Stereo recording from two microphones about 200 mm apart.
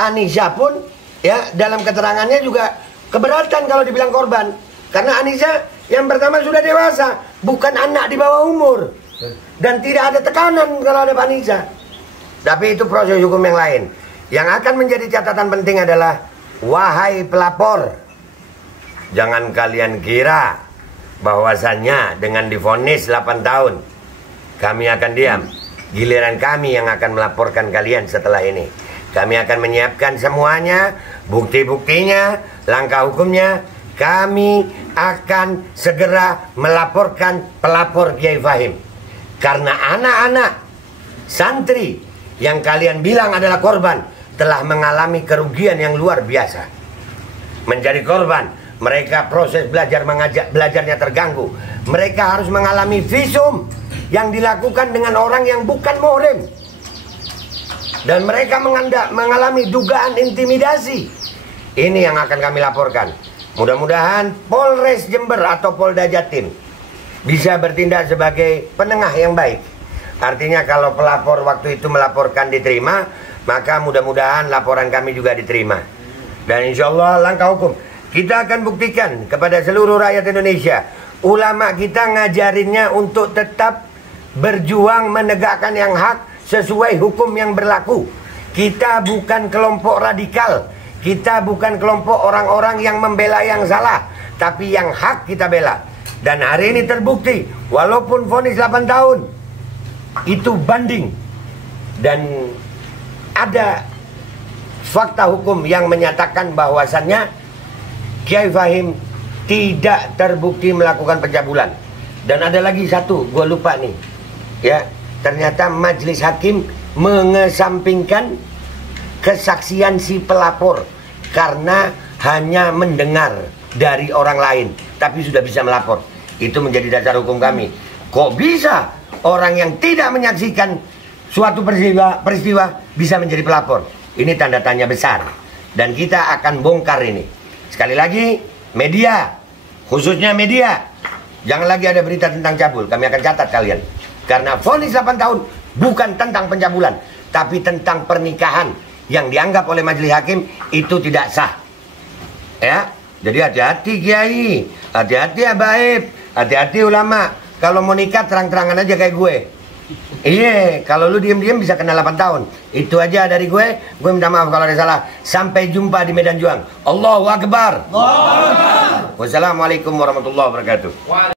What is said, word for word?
Anissa pun ya dalam keterangannya juga keberatan kalau dibilang korban. Karena Anissa yang pertama sudah dewasa, bukan anak di bawah umur. Dan tidak ada tekanan kalau ada Anissa. Tapi itu proses hukum yang lain. Yang akan menjadi catatan penting adalah, wahai pelapor, jangan kalian kira bahwasannya dengan divonis delapan tahun kami akan diam. Giliran kami yang akan melaporkan kalian setelah ini. Kami akan menyiapkan semuanya, bukti-buktinya, langkah hukumnya. Kami akan segera melaporkan pelapor Kiai Fahim. Karena anak-anak santri yang kalian bilang adalah korban telah mengalami kerugian yang luar biasa. Menjadi korban, mereka proses belajar mengajak belajarnya terganggu. Mereka harus mengalami visum yang dilakukan dengan orang yang bukan muhrim. Dan mereka mengalami dugaan intimidasi. Ini yang akan kami laporkan. Mudah-mudahan Polres Jember atau Polda Jatim bisa bertindak sebagai penengah yang baik. Artinya kalau pelapor waktu itu melaporkan diterima, maka mudah-mudahan laporan kami juga diterima. Dan insya Allah langkah hukum kita akan buktikan kepada seluruh rakyat Indonesia. Ulama kita ngajarinnya untuk tetap berjuang menegakkan yang hak sesuai hukum yang berlaku. Kita bukan kelompok radikal. Kita bukan kelompok orang-orang yang membela yang salah, tapi yang hak kita bela. Dan hari ini terbukti, walaupun vonis delapan tahun, itu banding. Dan ada fakta hukum yang menyatakan bahwasannya Kiai Fahim tidak terbukti melakukan pencabulan. Dan ada lagi satu, gue lupa nih. Ya, ternyata majelis hakim mengesampingkan kesaksian si pelapor karena hanya mendengar dari orang lain tapi sudah bisa melapor. Itu menjadi dasar hukum kami. Kok bisa orang yang tidak menyaksikan suatu peristiwa, peristiwa bisa menjadi pelapor? Ini tanda tanya besar. Dan kita akan bongkar ini. Sekali lagi, media, khususnya media, jangan lagi ada berita tentang cabul. Kami akan catat kalian. Karena vonis delapan tahun bukan tentang pencabulan, tapi tentang pernikahan yang dianggap oleh majelis hakim itu tidak sah. Ya, jadi hati-hati Kiai, hati-hati Abaib, hati-hati ulama. Kalau mau nikah terang-terangan aja kayak gue. Iya, kalau lu diem-diem bisa kena delapan tahun. Itu aja dari gue. Gue minta maaf kalau ada salah. Sampai jumpa di medan juang. Allahu Akbar. Allahu Akbar. Wassalamualaikum warahmatullahi wabarakatuh.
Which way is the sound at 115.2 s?
Centre (ahead or behind).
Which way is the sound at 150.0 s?
Centre (ahead or behind).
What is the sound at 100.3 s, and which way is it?
A man's voice, centre (ahead or behind).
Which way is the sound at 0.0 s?
Centre (ahead or behind).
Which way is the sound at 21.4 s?
Centre (ahead or behind).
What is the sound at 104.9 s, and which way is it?
A man's voice, centre (ahead or behind).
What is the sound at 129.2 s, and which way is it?
A man's voice, centre (ahead or behind).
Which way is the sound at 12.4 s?
5° right (ahead or behind).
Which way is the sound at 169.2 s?
Centre (ahead or behind).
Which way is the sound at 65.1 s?
Centre (ahead or behind).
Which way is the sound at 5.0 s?
15° right (ahead or behind).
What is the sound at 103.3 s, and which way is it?
A man's voice, 5° left (ahead or behind).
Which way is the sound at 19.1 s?
Centre (ahead or behind).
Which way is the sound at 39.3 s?
Centre (ahead or behind).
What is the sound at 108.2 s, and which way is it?
Speech, centre (ahead or behind).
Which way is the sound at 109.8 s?
Centre (ahead or behind).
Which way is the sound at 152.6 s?
Centre (ahead or behind).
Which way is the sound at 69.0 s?
Centre (ahead or behind).